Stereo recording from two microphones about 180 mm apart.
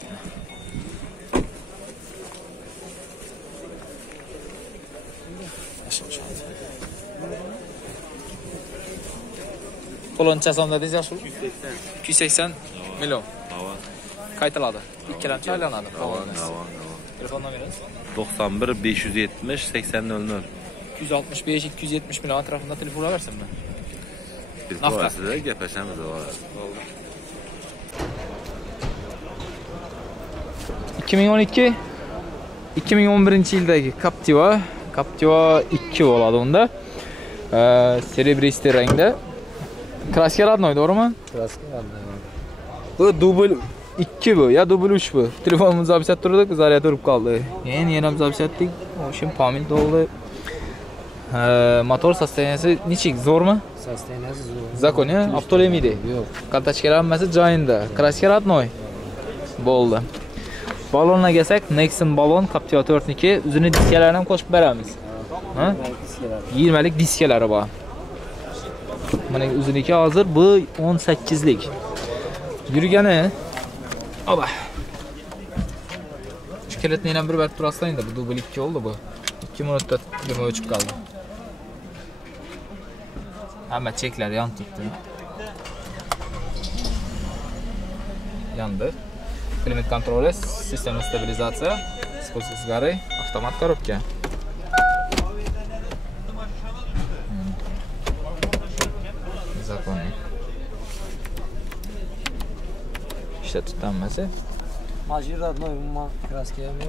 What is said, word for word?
Qo'loncha so'mda deysiz shu? ikki yuz sakson million. Havo. Qaytiladi. Ikkilamchi aylanadi. Havo, havo. Telefon nomeringiz? to'qson bir besh yuz yetmish sakson nol nol. ikki yuz oltmish besh ikki yuz yetmish million atrofida telefon uraversinmi? Naftasida gaplashamiz. Bo'ldi. ikki ming o'n ikki ikki ming o'n birinchi yildagi Captiva. Captiva ikki bo'ladi unda. Serebristy rangda. Kraska родной, to'g'rimi? Kraska родной. Bu dubl ikki bu, ya dubl uch bu. Telefonimizni zapisat turdik, zaryad urib qoldi. Endi yana ham zapisatdik. O'shin pamil bo'ldi. Motor sostoyaniyasi nechik? Zo'rmi? Sostoyaniyasi zo'r. Zakon, ya? Avtolemidi. Yo'q. Kartochkalar hammasi joyinda. Kraska родной. Bo'ldi. Balonga kelsak, Nexon balon Captiva to'rtniki, uzuni diskalarni ham qo'shib beramiz. Ha? yigirma lik diskalari bor. Mana uzunligi hozir bu o'n sakkiz lik. Yurgani oba. Shkeletni ham bir bor turasizlar, bu dubl ikki oldu bu. ikki minutda nima o'chib qoldi. Hamma cheklar yonib turibdi. Yondi. Klimat kontroli, sistema stabilizatsiya, spust izgari, avtomat korobka. Zakonni. İşte tutanması. Majir родной, kraska ham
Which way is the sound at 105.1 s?
Centre (ahead or behind).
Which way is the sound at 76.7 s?
Centre (ahead or behind).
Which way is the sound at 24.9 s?
20° right (ahead or behind).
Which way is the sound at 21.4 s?
30° left (ahead or behind).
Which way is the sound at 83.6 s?
Centre (ahead or behind).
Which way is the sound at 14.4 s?
15° left (ahead or behind).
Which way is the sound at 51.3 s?
Centre (ahead or behind).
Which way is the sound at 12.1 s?
Centre (ahead or behind).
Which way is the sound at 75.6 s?
Centre (ahead or behind).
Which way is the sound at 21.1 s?
30° left (ahead or behind).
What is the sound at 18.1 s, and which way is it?
Speech, 5° right (ahead or behind).